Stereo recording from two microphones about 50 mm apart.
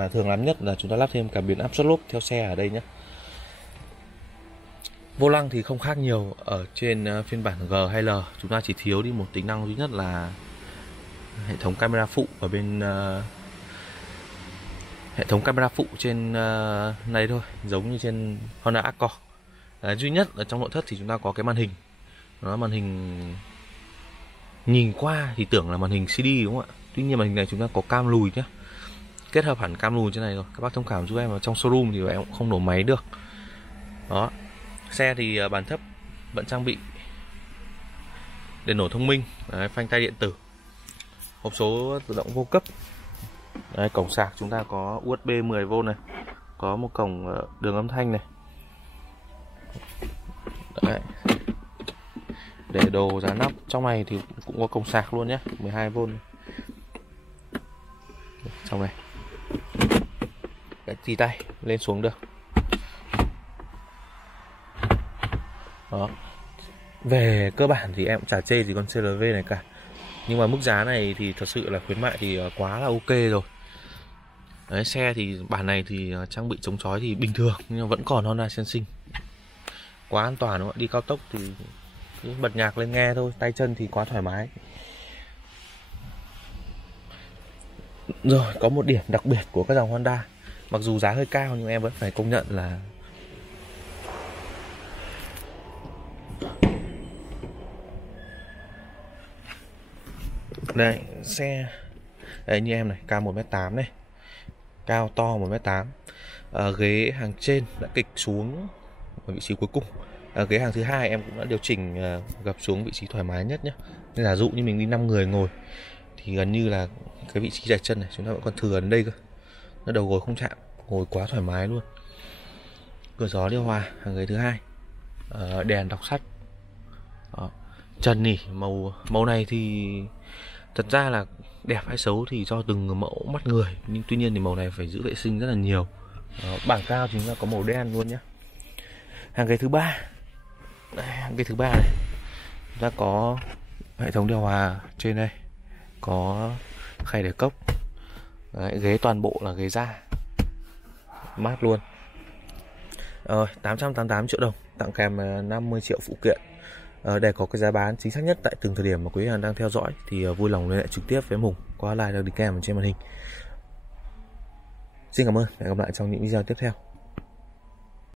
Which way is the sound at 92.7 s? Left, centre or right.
Centre.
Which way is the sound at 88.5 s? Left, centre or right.
Right.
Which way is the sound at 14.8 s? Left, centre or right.
Right.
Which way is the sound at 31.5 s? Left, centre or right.
Right.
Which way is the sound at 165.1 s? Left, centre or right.
Right.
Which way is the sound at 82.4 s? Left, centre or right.
Right.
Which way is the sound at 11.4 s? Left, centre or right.
Centre.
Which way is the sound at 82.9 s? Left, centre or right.
Right.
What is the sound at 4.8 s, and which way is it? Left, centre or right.
Speech, right.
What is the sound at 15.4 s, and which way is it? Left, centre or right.
Speech, right.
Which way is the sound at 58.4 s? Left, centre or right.
Centre.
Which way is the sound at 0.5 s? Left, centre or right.
Right.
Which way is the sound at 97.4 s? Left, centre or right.
Centre.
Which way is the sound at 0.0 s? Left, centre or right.
Right.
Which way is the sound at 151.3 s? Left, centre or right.
Centre.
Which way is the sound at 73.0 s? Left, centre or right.
Right.